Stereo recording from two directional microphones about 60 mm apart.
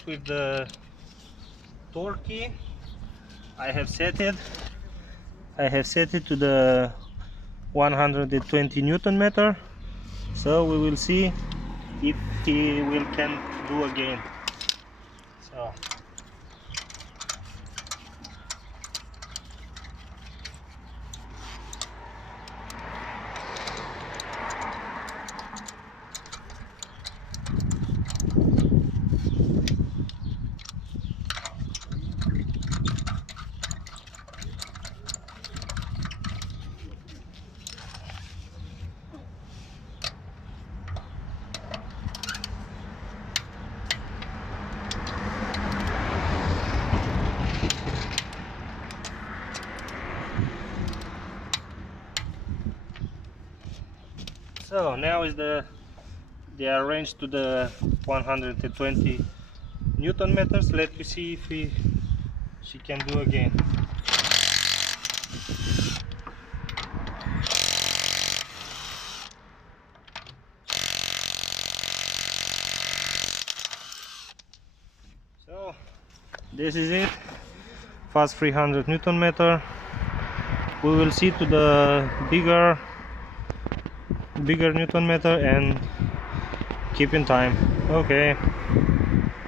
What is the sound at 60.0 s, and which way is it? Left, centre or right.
Speech, right.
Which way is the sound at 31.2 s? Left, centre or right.
Centre.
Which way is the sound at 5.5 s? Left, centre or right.
Right.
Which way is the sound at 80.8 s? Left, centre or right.
Centre.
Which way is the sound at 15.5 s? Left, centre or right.
Centre.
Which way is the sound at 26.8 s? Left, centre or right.
Centre.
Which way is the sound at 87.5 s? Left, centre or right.
Left.